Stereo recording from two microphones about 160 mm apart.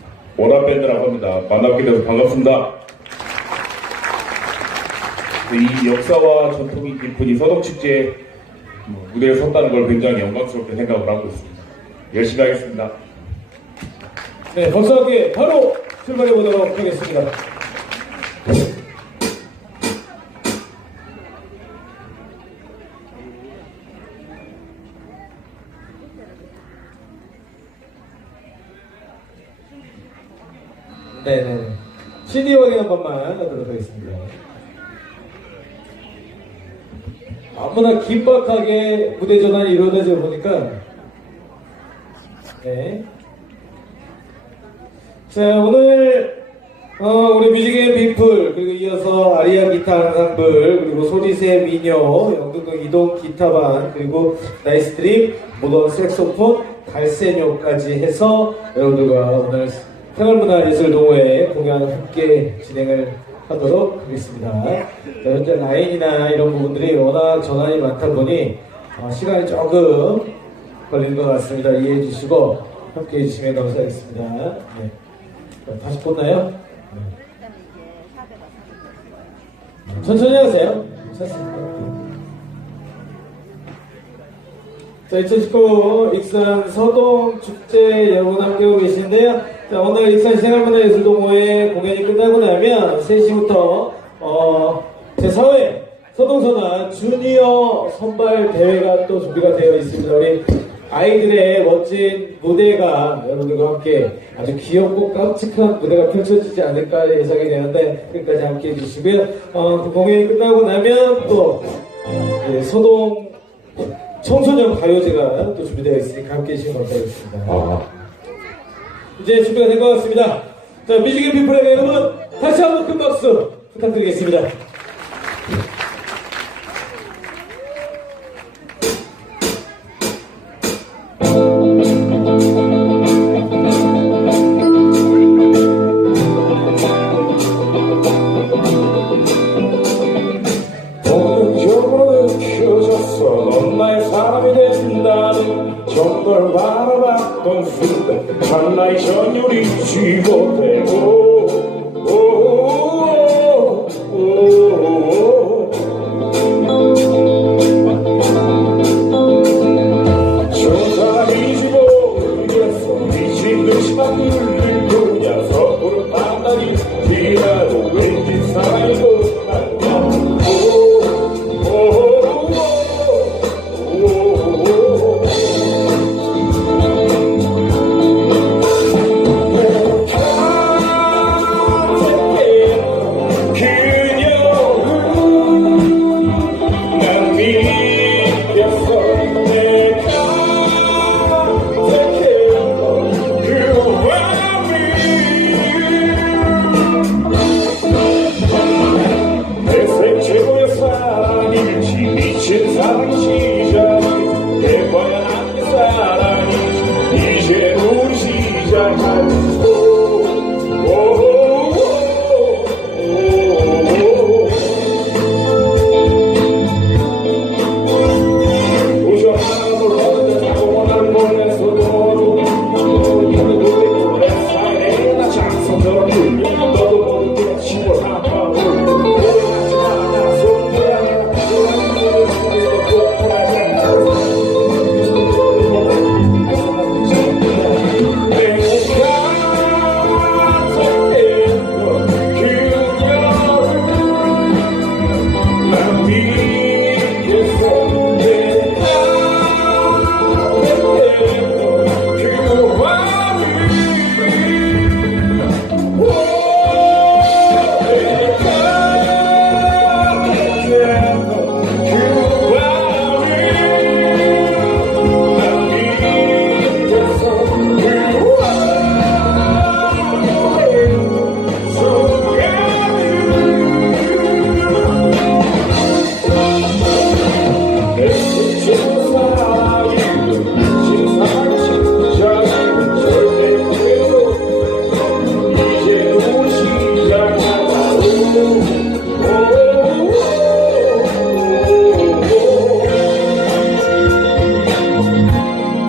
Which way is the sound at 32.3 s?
35° left (ahead or behind).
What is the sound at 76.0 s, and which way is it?
A man's voice, 45° left (ahead or behind).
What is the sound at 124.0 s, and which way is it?
Speech, 40° left (ahead or behind).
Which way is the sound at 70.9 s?
40° left (ahead or behind).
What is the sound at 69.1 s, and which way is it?
A man's voice, 35° left (ahead or behind).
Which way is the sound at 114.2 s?
45° left (ahead or behind).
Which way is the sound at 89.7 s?
40° left (ahead or behind).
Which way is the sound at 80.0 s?
40° left (ahead or behind).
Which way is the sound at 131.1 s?
40° left (ahead or behind).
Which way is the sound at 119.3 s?
45° left (ahead or behind).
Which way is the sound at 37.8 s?
35° left (ahead or behind).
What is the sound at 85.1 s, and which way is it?
A man's voice, 45° left (ahead or behind).